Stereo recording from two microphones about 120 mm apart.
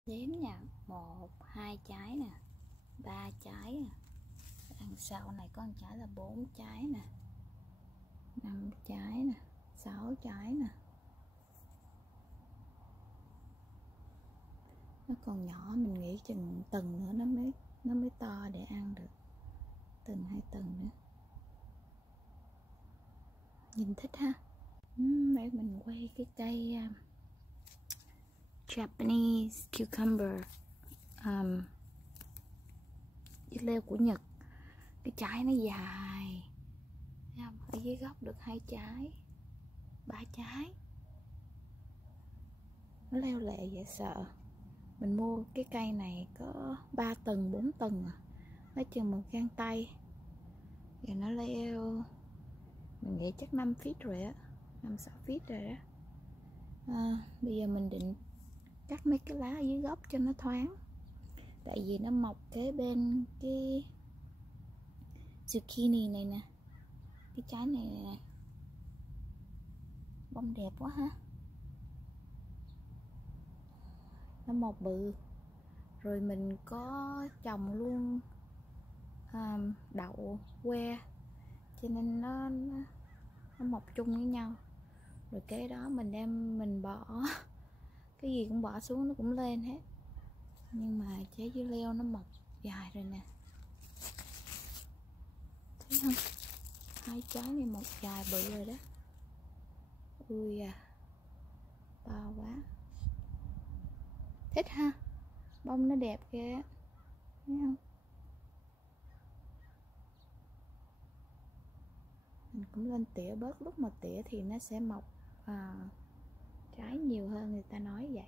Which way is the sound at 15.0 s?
45° right (ahead or behind).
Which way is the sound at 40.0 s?
Centre (ahead or behind).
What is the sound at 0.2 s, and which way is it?
A woman's voice, 10° right (ahead or behind).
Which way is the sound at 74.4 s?
20° right (ahead or behind).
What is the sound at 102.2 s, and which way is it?
Speech, centre (ahead or behind).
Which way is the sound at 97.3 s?
20° left (ahead or behind).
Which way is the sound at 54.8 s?
25° left (ahead or behind).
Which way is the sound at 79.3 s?
15° left (ahead or behind).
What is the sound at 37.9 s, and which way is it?
A woman's voice, 5° right (ahead or behind).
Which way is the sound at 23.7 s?
20° right (ahead or behind).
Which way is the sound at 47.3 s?
20° right (ahead or behind).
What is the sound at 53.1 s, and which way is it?
Speech, 25° left (ahead or behind).